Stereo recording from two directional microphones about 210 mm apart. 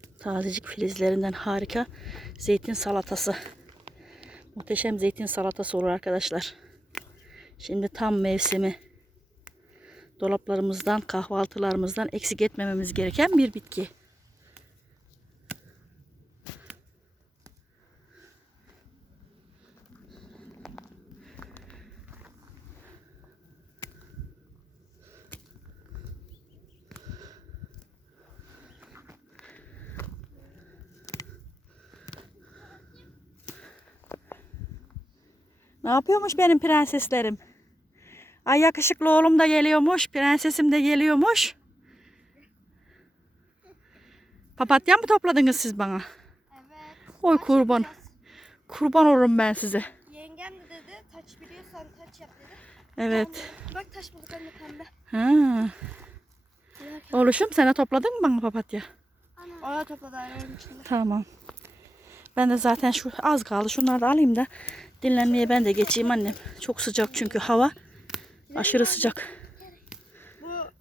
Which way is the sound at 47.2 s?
5° right (ahead or behind).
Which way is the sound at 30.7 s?
15° left (ahead or behind).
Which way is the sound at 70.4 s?
40° left (ahead or behind).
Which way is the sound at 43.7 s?
Centre (ahead or behind).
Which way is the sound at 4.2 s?
25° right (ahead or behind).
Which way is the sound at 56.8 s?
10° right (ahead or behind).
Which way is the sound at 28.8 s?
10° right (ahead or behind).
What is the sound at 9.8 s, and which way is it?
Speech, 5° right (ahead or behind).